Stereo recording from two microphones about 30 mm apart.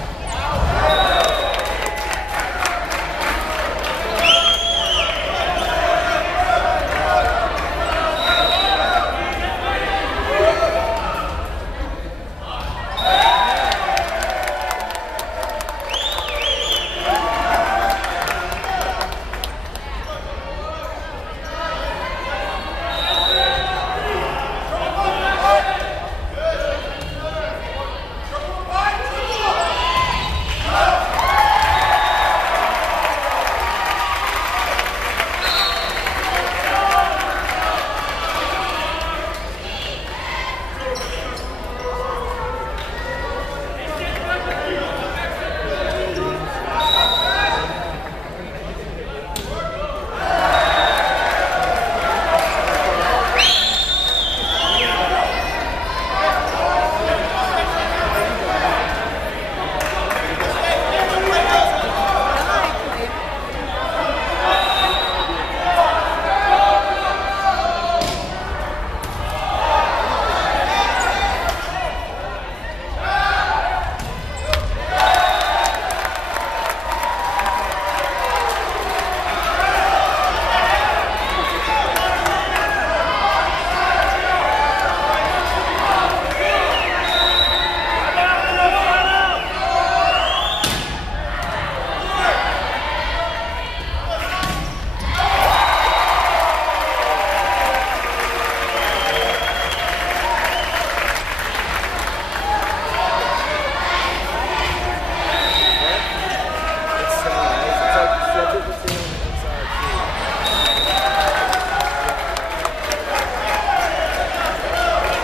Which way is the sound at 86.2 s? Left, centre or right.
Centre.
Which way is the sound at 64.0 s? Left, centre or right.
Centre.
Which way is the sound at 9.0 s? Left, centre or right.
Centre.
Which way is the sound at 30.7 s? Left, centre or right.
Centre.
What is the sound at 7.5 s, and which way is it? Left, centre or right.
Basketball bounce, centre.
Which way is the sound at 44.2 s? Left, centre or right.
Centre.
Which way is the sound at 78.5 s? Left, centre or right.
Centre.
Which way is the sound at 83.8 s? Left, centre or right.
Centre.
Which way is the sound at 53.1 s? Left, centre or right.
Centre.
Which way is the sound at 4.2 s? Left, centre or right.
Centre.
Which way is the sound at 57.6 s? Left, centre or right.
Centre.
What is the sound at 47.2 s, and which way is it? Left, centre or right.
Basketball bounce, right.